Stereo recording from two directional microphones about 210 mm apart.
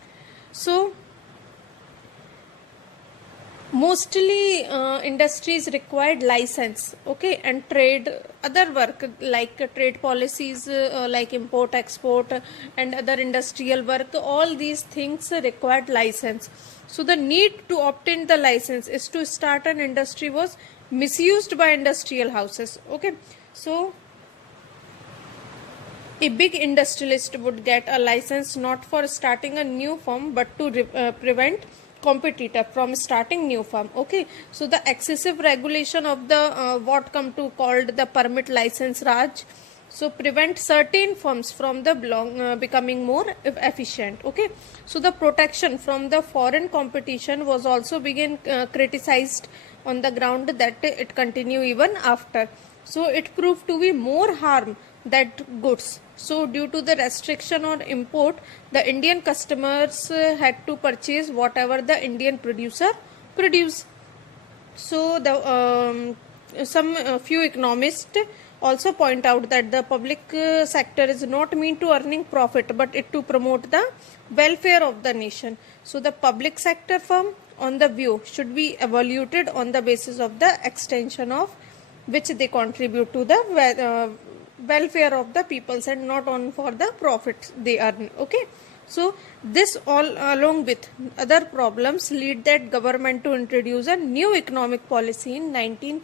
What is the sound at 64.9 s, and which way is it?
A woman's voice, 45° left (ahead or behind).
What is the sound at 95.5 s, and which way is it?
A woman's voice, 25° left (ahead or behind).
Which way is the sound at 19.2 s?
40° left (ahead or behind).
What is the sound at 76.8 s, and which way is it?
A woman's voice, 45° left (ahead or behind).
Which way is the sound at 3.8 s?
30° left (ahead or behind).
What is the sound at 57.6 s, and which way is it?
A woman's voice, 45° left (ahead or behind).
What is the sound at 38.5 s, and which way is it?
A woman's voice, 40° left (ahead or behind).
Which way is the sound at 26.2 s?
35° left (ahead or behind).